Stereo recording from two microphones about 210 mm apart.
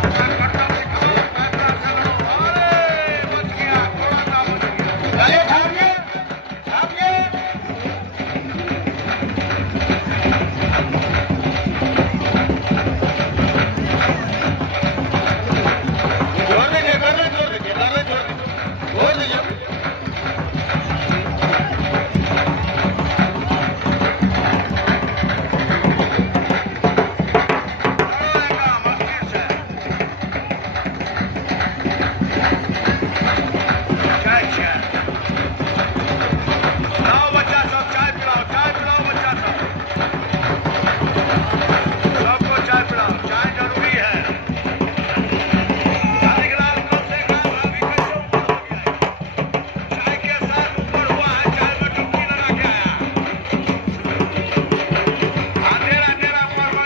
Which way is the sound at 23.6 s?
55° right (ahead or behind).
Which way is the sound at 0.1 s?
55° right (ahead or behind).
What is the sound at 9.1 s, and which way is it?
Music, 55° right (ahead or behind).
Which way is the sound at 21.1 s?
55° right (ahead or behind).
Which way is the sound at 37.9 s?
55° right (ahead or behind).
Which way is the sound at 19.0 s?
55° right (ahead or behind).